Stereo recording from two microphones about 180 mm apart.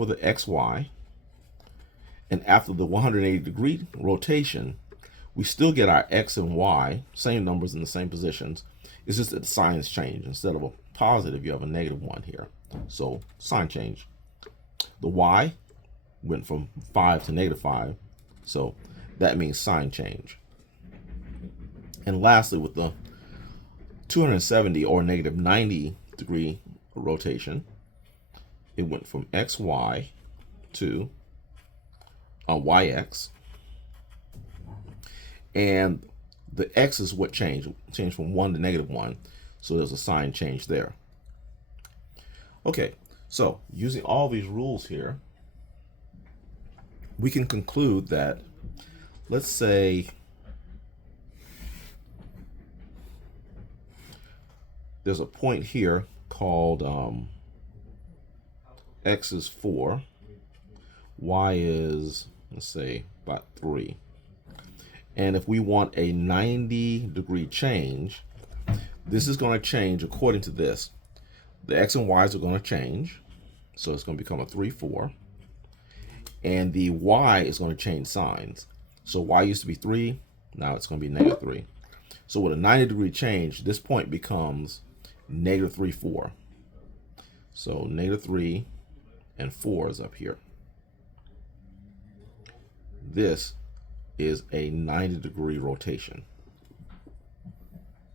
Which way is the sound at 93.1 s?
50° right (ahead or behind).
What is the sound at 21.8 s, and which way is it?
Speech, 50° right (ahead or behind).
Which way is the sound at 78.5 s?
50° right (ahead or behind).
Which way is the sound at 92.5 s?
50° right (ahead or behind).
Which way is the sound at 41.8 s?
50° right (ahead or behind).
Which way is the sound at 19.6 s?
50° right (ahead or behind).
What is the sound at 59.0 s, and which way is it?
Speech, 50° right (ahead or behind).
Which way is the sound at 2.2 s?
45° right (ahead or behind).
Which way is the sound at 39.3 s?
50° right (ahead or behind).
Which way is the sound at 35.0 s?
50° right (ahead or behind).